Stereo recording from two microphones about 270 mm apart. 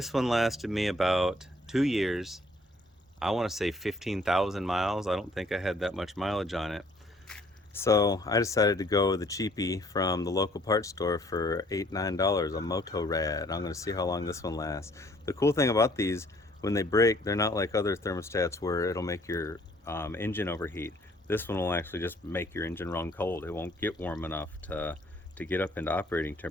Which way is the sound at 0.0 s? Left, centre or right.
Centre.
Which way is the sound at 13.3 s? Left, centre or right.
Centre.